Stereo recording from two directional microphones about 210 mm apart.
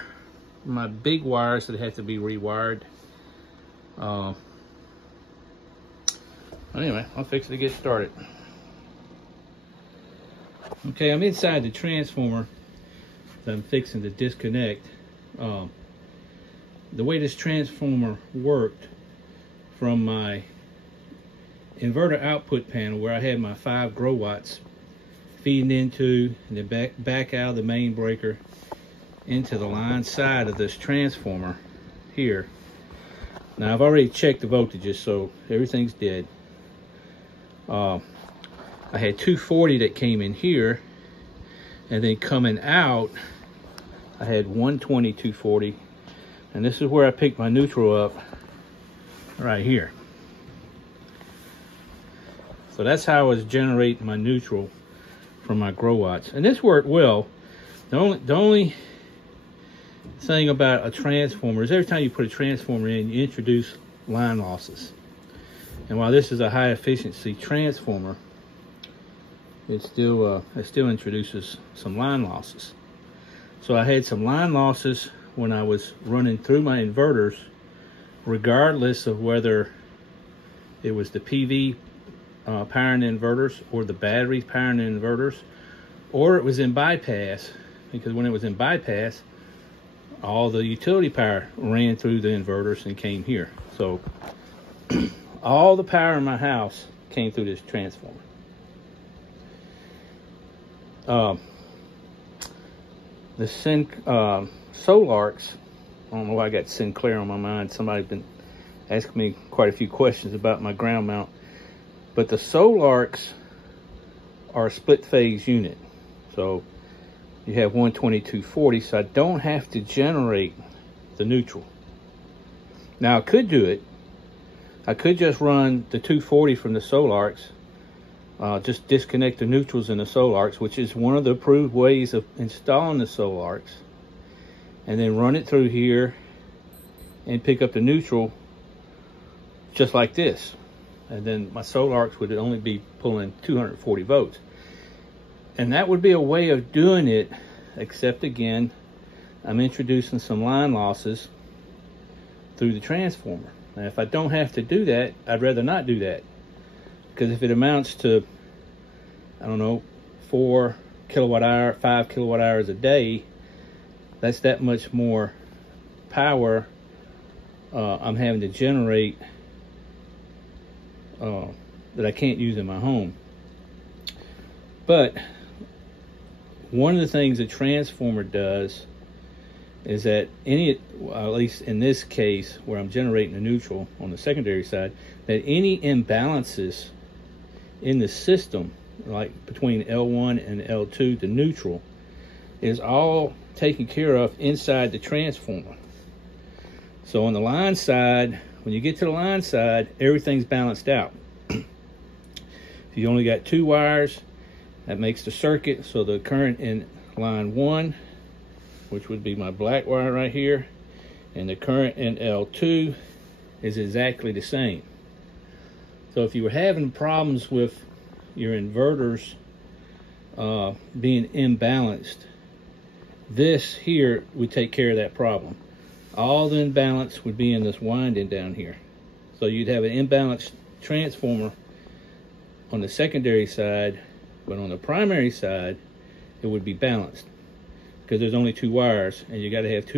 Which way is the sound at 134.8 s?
15° right (ahead or behind).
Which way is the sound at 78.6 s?
5° left (ahead or behind).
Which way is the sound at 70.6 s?
5° left (ahead or behind).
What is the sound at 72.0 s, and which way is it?
Speech, centre (ahead or behind).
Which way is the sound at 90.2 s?
Centre (ahead or behind).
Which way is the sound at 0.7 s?
20° right (ahead or behind).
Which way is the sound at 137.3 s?
15° right (ahead or behind).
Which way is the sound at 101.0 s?
15° right (ahead or behind).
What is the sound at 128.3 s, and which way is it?
Speech, 15° right (ahead or behind).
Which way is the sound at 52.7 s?
Centre (ahead or behind).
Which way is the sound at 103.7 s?
10° right (ahead or behind).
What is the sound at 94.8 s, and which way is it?
Speech, 15° right (ahead or behind).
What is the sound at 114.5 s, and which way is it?
Speech, 10° right (ahead or behind).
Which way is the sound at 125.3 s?
10° right (ahead or behind).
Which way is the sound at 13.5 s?
5° right (ahead or behind).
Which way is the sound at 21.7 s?
5° right (ahead or behind).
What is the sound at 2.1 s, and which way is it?
Speech, 20° right (ahead or behind).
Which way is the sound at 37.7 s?
10° right (ahead or behind).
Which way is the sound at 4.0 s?
20° right (ahead or behind).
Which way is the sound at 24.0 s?
5° right (ahead or behind).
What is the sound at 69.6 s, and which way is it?
Speech, 20° left (ahead or behind).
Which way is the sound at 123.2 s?
10° right (ahead or behind).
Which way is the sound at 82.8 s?
Centre (ahead or behind).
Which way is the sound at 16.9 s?
5° right (ahead or behind).